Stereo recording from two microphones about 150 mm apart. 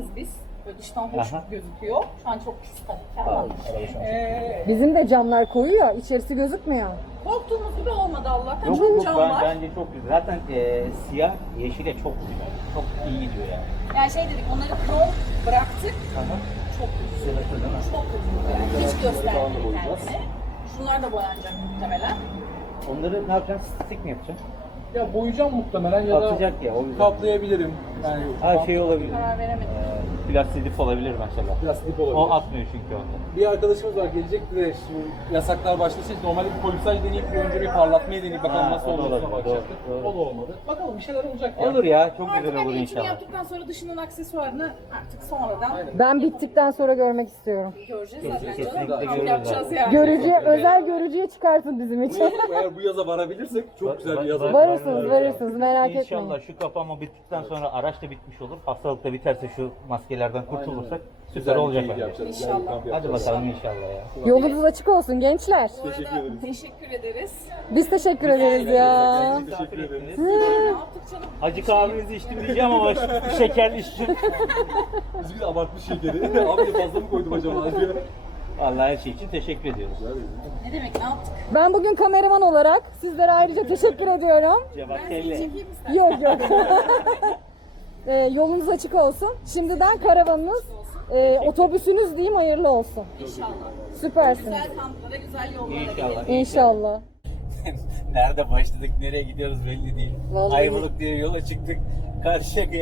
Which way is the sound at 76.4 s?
35° right (ahead or behind).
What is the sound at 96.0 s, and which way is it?
A woman's voice, 35° right (ahead or behind).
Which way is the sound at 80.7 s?
25° right (ahead or behind).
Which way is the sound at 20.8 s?
30° right (ahead or behind).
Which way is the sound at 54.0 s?
35° right (ahead or behind).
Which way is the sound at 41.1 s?
30° right (ahead or behind).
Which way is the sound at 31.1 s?
25° right (ahead or behind).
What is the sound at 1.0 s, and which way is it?
Speech, 35° right (ahead or behind).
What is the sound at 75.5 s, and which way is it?
Speech, 20° right (ahead or behind).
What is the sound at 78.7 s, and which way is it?
Speech, 10° right (ahead or behind).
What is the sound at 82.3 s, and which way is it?
A woman's voice, 30° right (ahead or behind).